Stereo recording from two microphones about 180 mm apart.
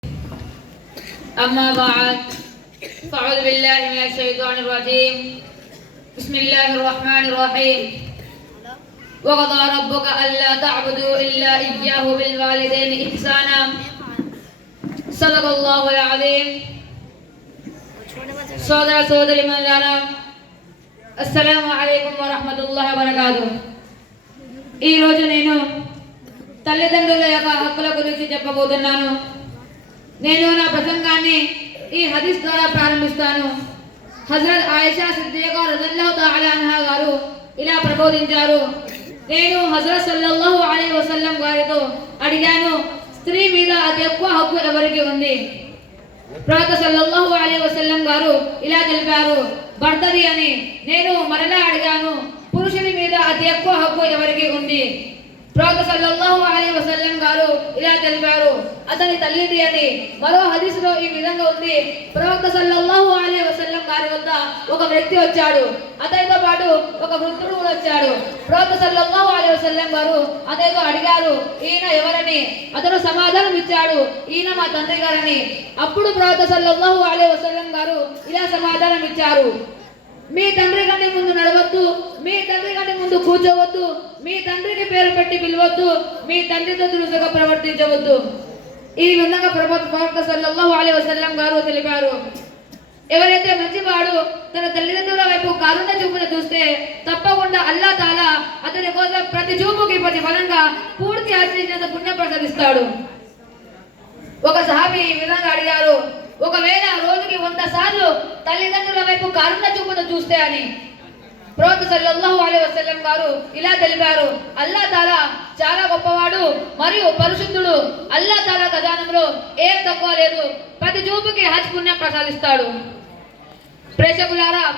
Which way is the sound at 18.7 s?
25° right (ahead or behind).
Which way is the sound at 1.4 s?
15° right (ahead or behind).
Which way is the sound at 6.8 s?
20° right (ahead or behind).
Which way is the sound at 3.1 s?
15° right (ahead or behind).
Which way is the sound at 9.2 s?
15° right (ahead or behind).